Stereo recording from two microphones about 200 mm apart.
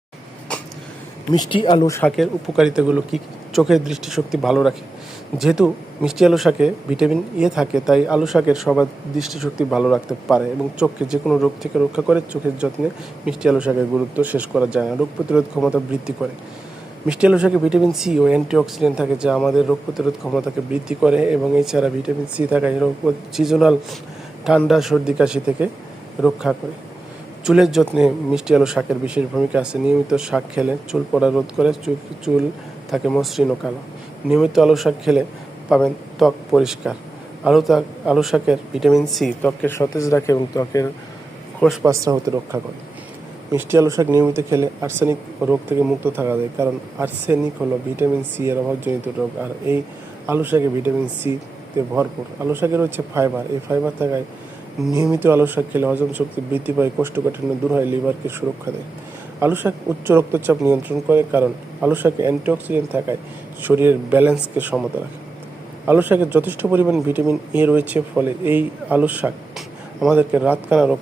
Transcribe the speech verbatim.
মিষ্টি আলু শাকের উপকারিতাগুলো কী? চোখের দৃষ্টিশক্তি ভালো রাখে। যেহেতু মিষ্টি আলু শাকে ভিটামিন এ থাকে, তাই আলু শাকের সবার দৃষ্টিশক্তি ভালো রাখতে পারে এবং চোখকে যে কোনো রোগ থেকে রক্ষা করে। চোখের যত্নে মিষ্টি আলু শাকের গুরুত্ব শেষ করা যায় না। রোগ প্রতিরোধ ক্ষমতা বৃদ্ধি করে। মিষ্টি আলু শাকে ভিটামিন সি ও অ্যান্টিঅক্সিডেন্ট থাকে, যা আমাদের রোগ প্রতিরোধ ক্ষমতাকে বৃদ্ধি করে এবং এছাড়া ভিটামিন সি থাকায় রোগ সিজনাল ঠান্ডা সর্দি কাশি থেকে রক্ষা করে। চুলের যত্নে মিষ্টি আলু শাকের বিশেষ ভূমিকা আছে। নিয়মিত শাক খেলে চুল পড়া রোধ করে, চুল থাকে মসৃণ ও কালো। নিয়মিত আলু শাক খেলে পাবেন ত্বক পরিষ্কার। আলু ত্বক আলু শাকের ভিটামিন সি ত্বককে সতেজ রাখে এবং ত্বকের খোসপাসরা হতে রক্ষা করে। মিষ্টি আলু শাক নিয়মিত খেলে আর্সেনিক রোগ থেকে মুক্ত থাকা যায়, কারণ আর্সেনিক হলো ভিটামিন সি এর অভাবজনিত রোগ, আর এই আলু শাকে ভিটামিন সিতে ভরপুর। আলু শাকের হচ্ছে ফাইবার। এই ফাইবার থাকায় নিয়মিত আলু শাক খেলে হজম শক্তি বৃদ্ধি পায়, কোষ্ঠকাঠিন্য দূর হয়, লিভারকে সুরক্ষা দেয়। আলু শাক উচ্চ রক্তচাপ নিয়ন্ত্রণ করে, কারণ আলু শাকে অ্যান্টিঅক্সিডেন্ট থাকায় শরীরের ব্যালেন্সকে সমতা রাখে। আলু শাকের যথেষ্ট পরিমাণ ভিটামিন এ রয়েছে, ফলে এই আলু শাক আমাদেরকে রাতকানা রোগ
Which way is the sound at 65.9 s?
10° right (ahead or behind).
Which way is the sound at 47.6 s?
10° right (ahead or behind).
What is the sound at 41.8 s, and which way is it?
Speech, 15° right (ahead or behind).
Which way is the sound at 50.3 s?
10° right (ahead or behind).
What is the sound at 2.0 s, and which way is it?
Speech, centre (ahead or behind).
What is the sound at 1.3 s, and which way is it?
Speech, 25° left (ahead or behind).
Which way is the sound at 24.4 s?
5° right (ahead or behind).